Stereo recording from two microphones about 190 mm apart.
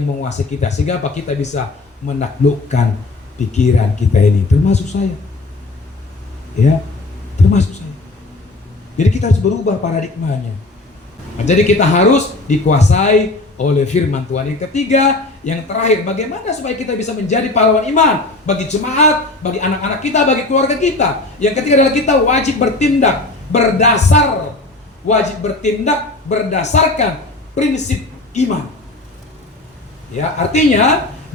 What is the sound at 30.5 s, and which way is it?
A man's voice, 40° left (ahead or behind).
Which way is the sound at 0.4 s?
45° left (ahead or behind).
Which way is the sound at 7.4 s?
35° left (ahead or behind).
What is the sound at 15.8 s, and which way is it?
A man's voice, 35° left (ahead or behind).